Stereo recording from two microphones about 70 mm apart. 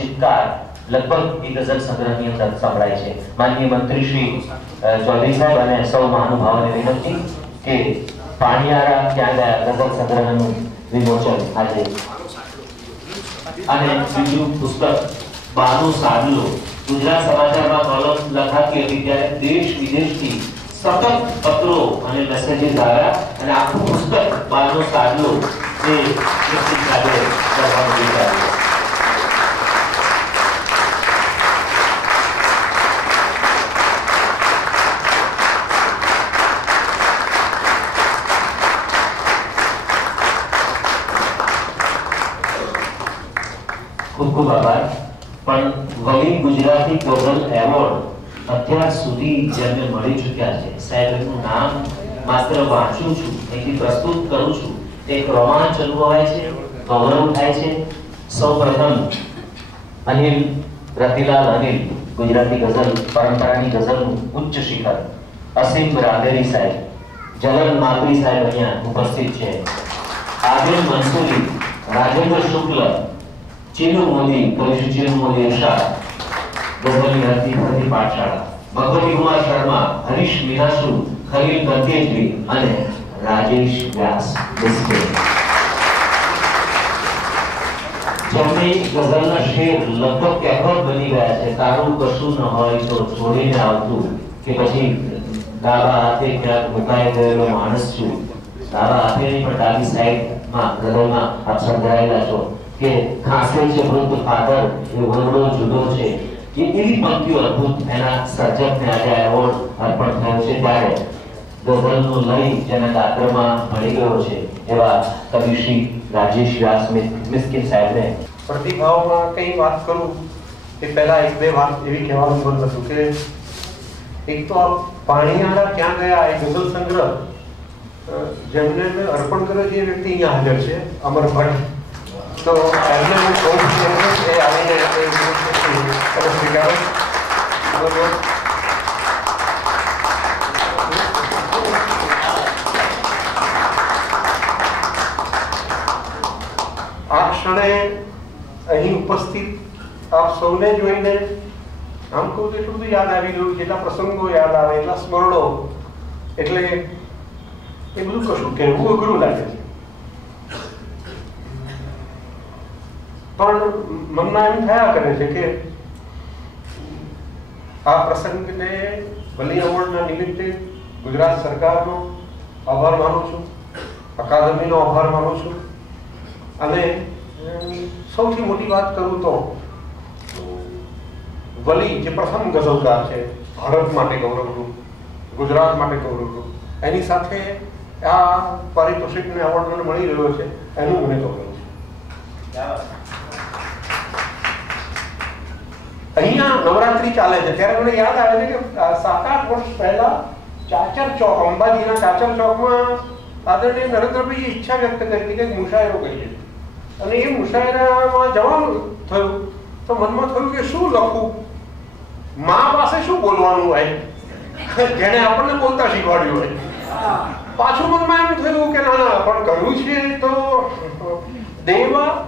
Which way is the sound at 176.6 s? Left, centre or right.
Left.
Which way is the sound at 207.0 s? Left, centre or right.
Left.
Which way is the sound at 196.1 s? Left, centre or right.
Left.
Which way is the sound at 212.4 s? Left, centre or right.
Left.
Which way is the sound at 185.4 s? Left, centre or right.
Left.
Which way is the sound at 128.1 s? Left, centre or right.
Left.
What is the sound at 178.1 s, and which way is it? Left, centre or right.
A man's voice, left.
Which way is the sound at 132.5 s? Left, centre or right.
Left.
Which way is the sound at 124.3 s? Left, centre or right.
Left.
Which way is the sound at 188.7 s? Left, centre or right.
Left.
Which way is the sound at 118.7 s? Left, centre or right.
Left.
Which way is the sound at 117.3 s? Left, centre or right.
Centre.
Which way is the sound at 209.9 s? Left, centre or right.
Left.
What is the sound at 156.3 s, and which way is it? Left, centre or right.
Speech, left.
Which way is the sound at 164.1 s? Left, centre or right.
Left.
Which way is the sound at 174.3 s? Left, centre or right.
Left.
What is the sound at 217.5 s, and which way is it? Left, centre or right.
A man's voice, left.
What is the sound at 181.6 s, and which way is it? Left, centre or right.
A man's voice, left.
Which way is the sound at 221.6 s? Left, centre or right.
Left.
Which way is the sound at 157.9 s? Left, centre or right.
Left.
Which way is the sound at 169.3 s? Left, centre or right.
Left.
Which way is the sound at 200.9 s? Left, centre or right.
Left.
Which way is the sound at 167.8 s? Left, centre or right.
Left.